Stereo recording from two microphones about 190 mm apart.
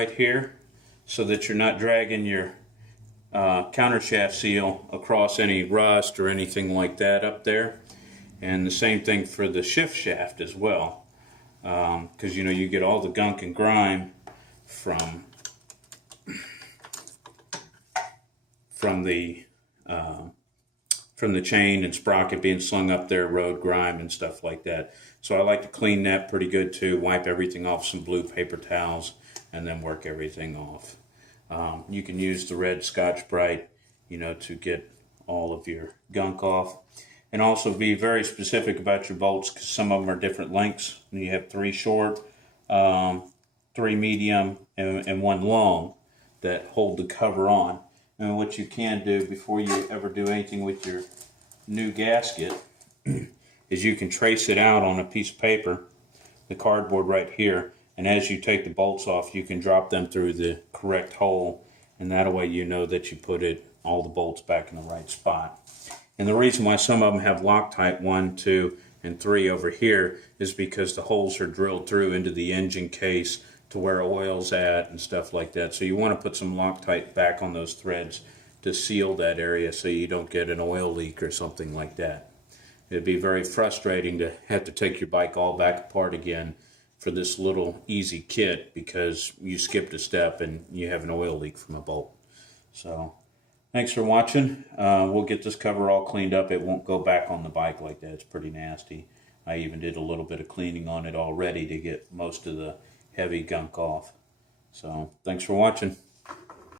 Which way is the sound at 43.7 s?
50° right (ahead or behind).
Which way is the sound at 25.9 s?
50° right (ahead or behind).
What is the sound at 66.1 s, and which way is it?
Speech, 40° right (ahead or behind).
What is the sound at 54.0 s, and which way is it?
Speech, 50° right (ahead or behind).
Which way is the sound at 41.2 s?
50° right (ahead or behind).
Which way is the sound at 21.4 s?
45° right (ahead or behind).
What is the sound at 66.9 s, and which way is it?
Speech, 60° right (ahead or behind).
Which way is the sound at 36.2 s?
60° right (ahead or behind).